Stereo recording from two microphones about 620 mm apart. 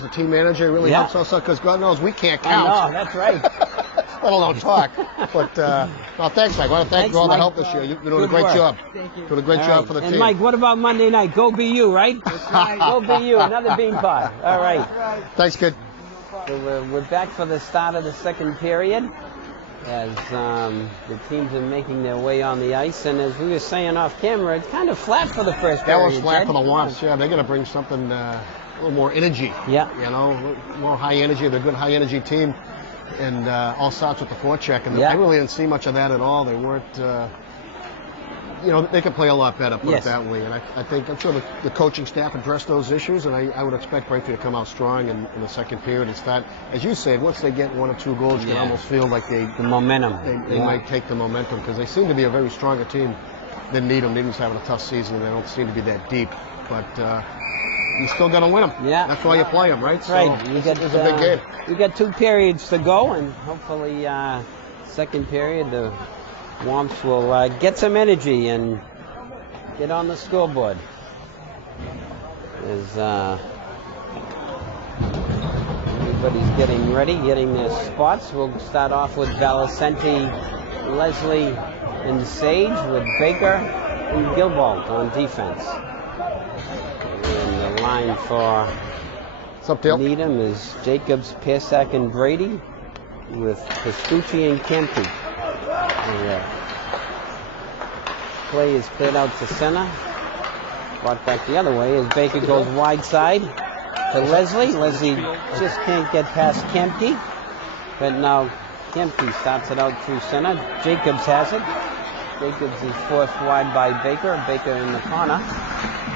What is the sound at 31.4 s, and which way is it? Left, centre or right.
Speech, left.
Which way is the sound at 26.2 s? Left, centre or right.
Left.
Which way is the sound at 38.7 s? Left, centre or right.
Left.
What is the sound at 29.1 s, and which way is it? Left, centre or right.
Speech, left.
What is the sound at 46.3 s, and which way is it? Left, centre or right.
Speech, left.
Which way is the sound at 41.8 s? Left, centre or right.
Left.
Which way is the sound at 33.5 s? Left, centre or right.
Left.